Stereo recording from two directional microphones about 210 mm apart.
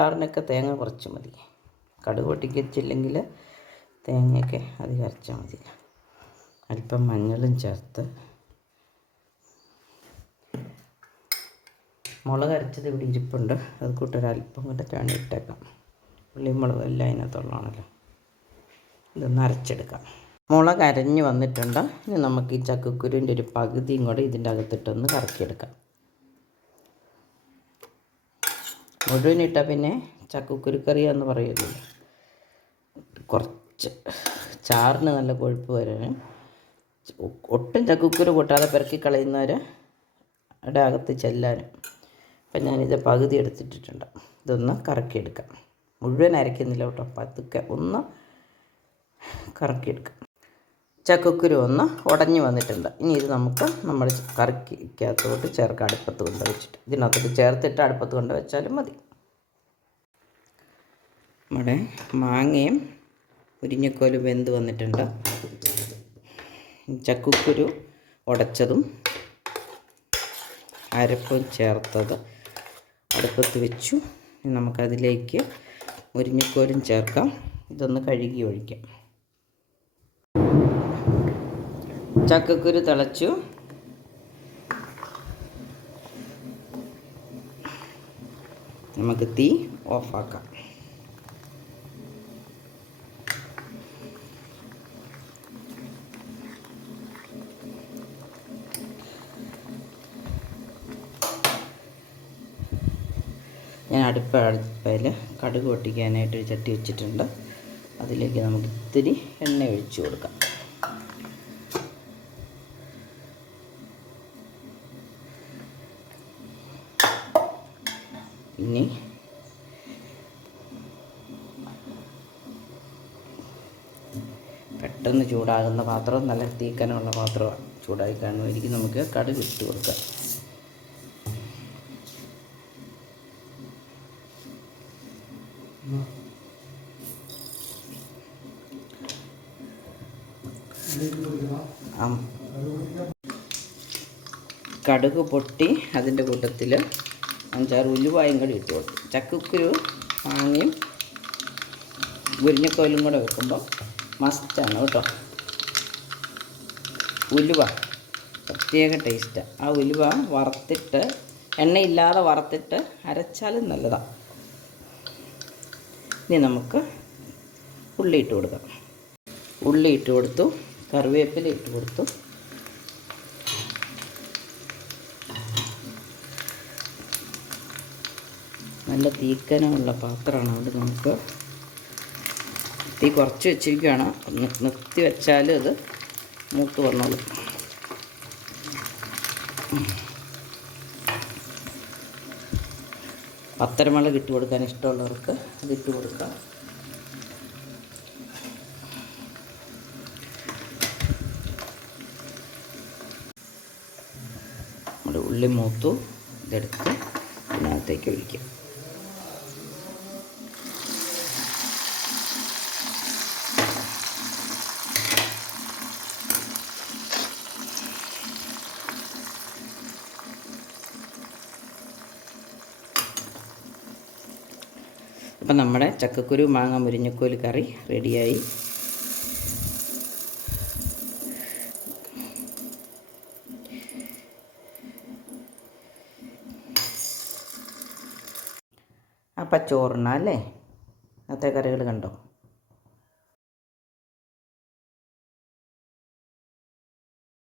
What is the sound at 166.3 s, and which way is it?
Speech, 40° left (ahead or behind).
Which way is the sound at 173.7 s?
15° right (ahead or behind).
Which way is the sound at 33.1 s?
40° left (ahead or behind).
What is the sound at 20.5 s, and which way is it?
Speech, 20° left (ahead or behind).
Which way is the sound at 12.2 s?
15° left (ahead or behind).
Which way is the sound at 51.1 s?
15° left (ahead or behind).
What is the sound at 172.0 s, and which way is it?
Speech, 35° left (ahead or behind).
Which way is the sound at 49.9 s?
20° left (ahead or behind).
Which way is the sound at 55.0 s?
20° left (ahead or behind).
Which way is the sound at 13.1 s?
40° left (ahead or behind).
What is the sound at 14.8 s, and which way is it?
Speech, 20° left (ahead or behind).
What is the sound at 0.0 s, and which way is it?
Speech, 20° left (ahead or behind).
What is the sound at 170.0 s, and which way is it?
Speech, 45° left (ahead or behind).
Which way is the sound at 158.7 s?
50° left (ahead or behind).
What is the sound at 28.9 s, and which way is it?
Speech, 35° left (ahead or behind).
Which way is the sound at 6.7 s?
35° left (ahead or behind).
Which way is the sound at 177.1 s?
15° right (ahead or behind).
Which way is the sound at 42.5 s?
25° left (ahead or behind).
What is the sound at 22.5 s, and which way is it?
Speech, 25° left (ahead or behind).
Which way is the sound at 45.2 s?
25° left (ahead or behind).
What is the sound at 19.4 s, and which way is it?
Speech, 30° left (ahead or behind).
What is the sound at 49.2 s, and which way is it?
Speech, 25° left (ahead or behind).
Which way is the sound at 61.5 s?
45° left (ahead or behind).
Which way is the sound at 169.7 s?
25° left (ahead or behind).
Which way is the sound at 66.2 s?
35° left (ahead or behind).